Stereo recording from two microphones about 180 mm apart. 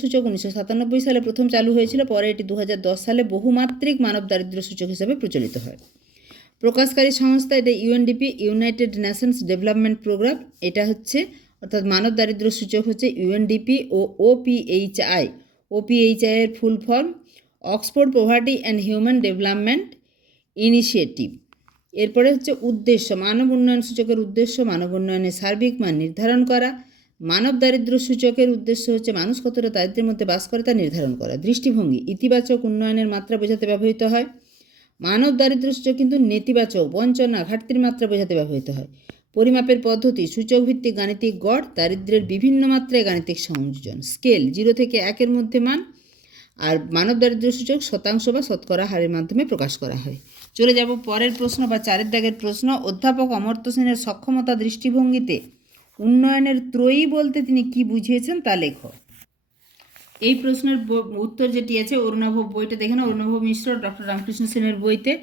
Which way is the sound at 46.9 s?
65° right (ahead or behind).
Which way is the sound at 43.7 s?
70° right (ahead or behind).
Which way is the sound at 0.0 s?
60° right (ahead or behind).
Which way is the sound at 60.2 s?
75° right (ahead or behind).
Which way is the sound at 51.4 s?
60° right (ahead or behind).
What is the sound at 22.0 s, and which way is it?
Speech, 55° right (ahead or behind).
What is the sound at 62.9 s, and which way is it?
A woman's voice, 80° right.